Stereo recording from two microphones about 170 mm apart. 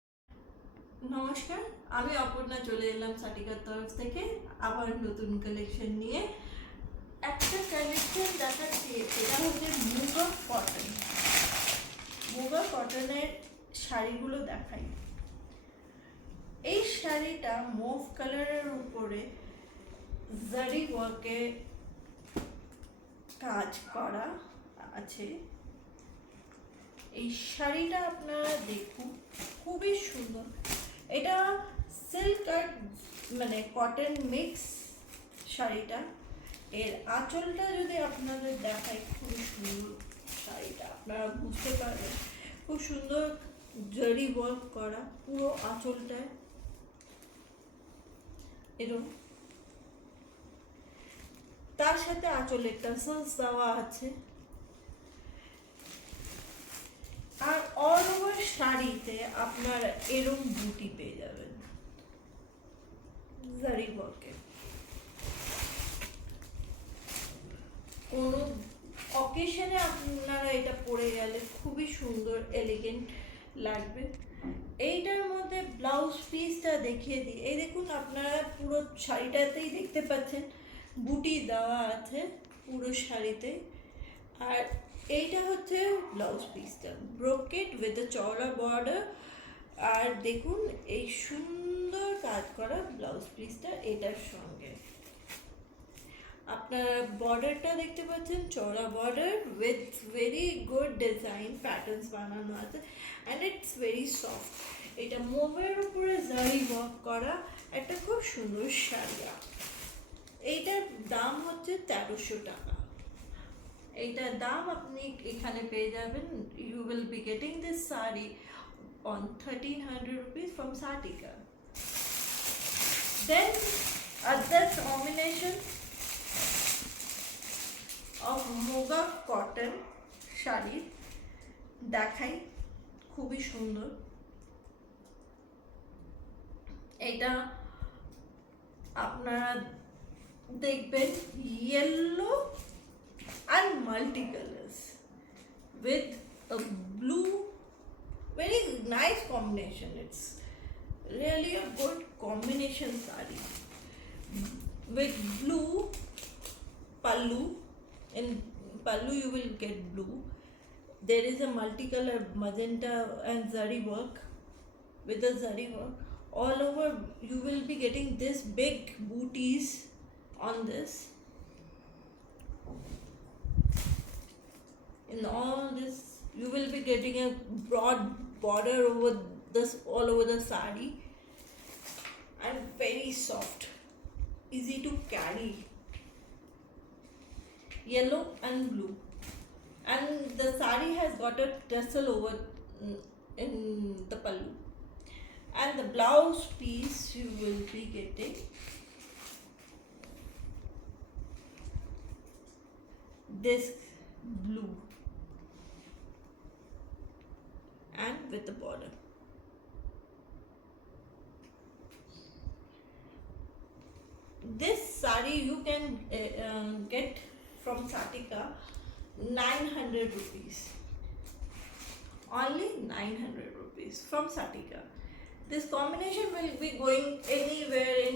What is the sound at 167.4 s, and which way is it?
Speech, 45° left (ahead or behind).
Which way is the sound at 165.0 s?
40° left (ahead or behind).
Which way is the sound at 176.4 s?
35° left (ahead or behind).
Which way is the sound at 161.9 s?
40° left (ahead or behind).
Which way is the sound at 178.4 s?
45° left (ahead or behind).